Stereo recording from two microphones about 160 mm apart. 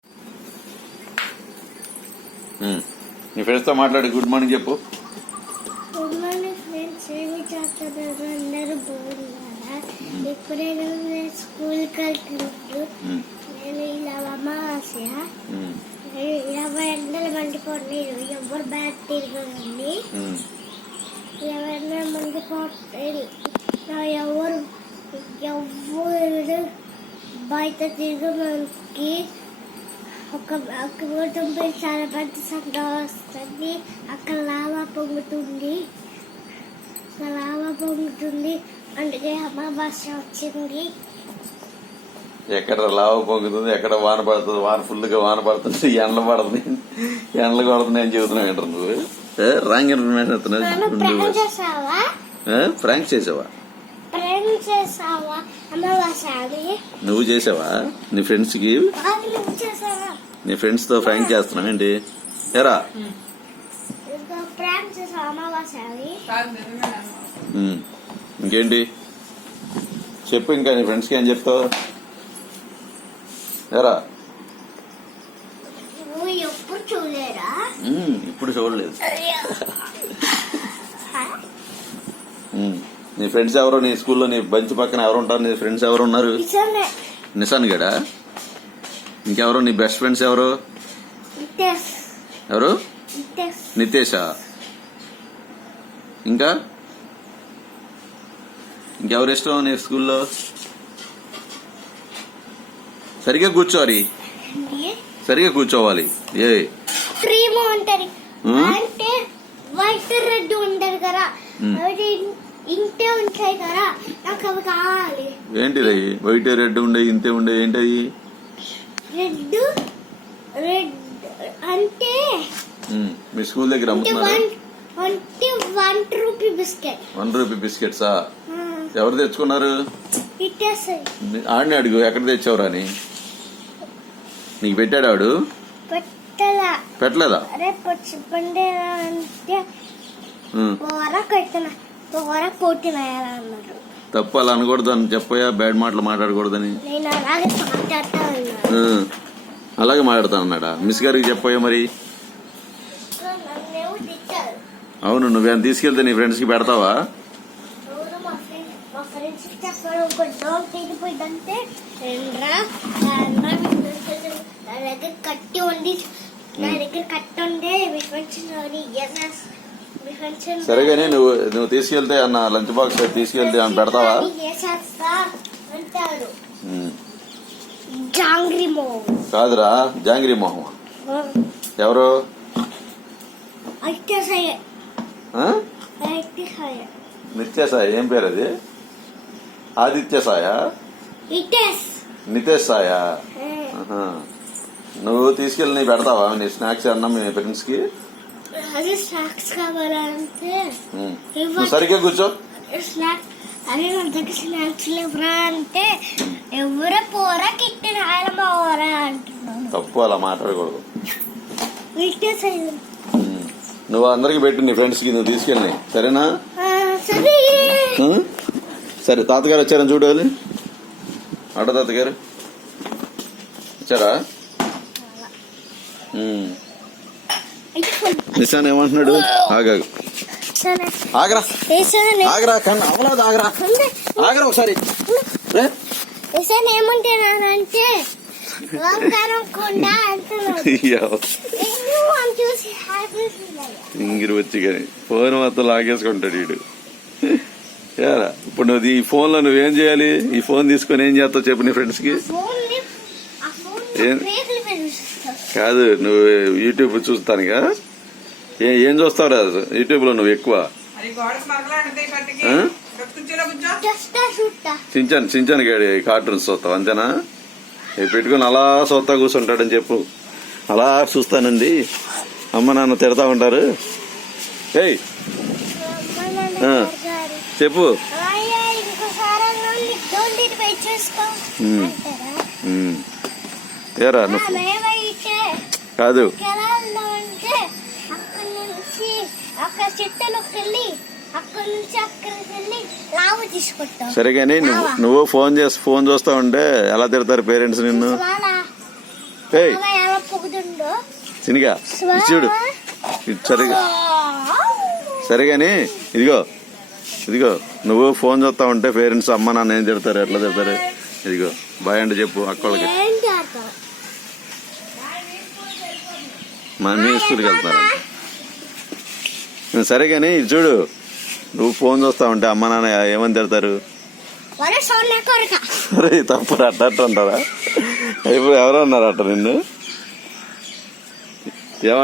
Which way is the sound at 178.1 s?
15° left (ahead or behind).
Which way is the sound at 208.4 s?
10° right (ahead or behind).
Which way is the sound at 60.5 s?
25° right (ahead or behind).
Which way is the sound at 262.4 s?
10° right (ahead or behind).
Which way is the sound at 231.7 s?
45° left (ahead or behind).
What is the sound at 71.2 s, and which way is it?
A man's voice, 20° right (ahead or behind).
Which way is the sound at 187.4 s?
20° right (ahead or behind).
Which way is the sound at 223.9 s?
20° right (ahead or behind).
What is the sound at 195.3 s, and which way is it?
A child's voice, 30° right (ahead or behind).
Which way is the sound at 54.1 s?
15° right (ahead or behind).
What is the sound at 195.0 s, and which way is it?
Speech, 15° right (ahead or behind).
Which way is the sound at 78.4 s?
15° right (ahead or behind).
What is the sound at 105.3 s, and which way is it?
Speech, 20° right (ahead or behind).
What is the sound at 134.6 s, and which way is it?
Speech, 25° right (ahead or behind).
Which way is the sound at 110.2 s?
15° right (ahead or behind).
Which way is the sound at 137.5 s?
10° right (ahead or behind).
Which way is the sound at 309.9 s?
10° left (ahead or behind).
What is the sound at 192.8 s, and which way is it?
Speech, 15° right (ahead or behind).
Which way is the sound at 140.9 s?
15° right (ahead or behind).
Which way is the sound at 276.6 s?
20° right (ahead or behind).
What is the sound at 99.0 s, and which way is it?
Speech, 20° right (ahead or behind).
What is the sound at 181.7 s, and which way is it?
Speech, 25° right (ahead or behind).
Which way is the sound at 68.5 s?
25° right (ahead or behind).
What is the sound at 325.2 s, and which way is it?
Speech, 25° right (ahead or behind).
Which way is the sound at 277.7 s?
Centre (ahead or behind).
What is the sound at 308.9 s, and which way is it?
Speech, 25° right (ahead or behind).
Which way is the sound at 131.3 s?
30° right (ahead or behind).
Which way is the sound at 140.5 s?
35° right (ahead or behind).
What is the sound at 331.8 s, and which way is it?
Speech, 35° right (ahead or behind).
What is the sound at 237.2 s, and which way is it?
Child singing, 70° left (ahead or behind).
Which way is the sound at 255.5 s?
15° right (ahead or behind).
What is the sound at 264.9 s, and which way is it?
Speech, 15° right (ahead or behind).